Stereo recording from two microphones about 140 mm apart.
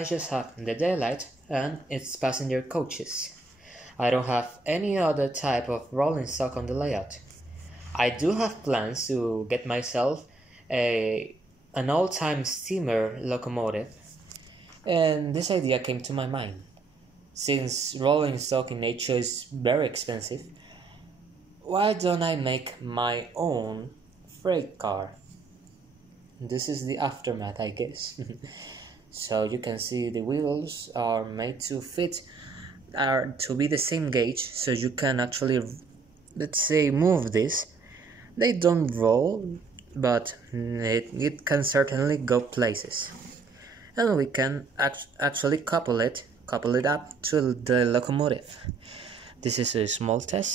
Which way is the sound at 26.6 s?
25° right (ahead or behind).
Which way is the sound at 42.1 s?
30° right (ahead or behind).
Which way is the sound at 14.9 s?
35° right (ahead or behind).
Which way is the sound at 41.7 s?
15° right (ahead or behind).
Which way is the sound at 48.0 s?
30° right (ahead or behind).